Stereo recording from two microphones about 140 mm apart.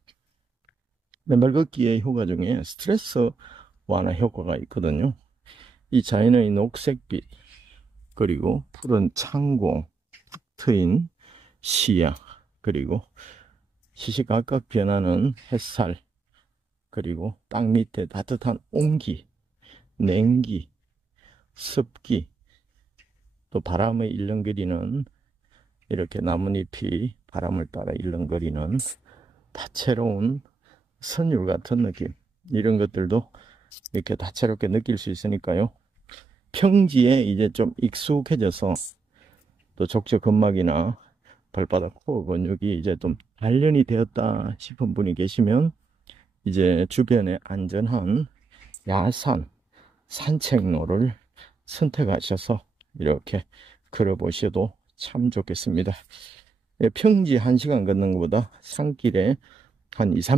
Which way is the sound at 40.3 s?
40° right (ahead or behind).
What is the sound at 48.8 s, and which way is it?
Speech, 35° right (ahead or behind).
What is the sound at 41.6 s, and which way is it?
Speech, 40° right (ahead or behind).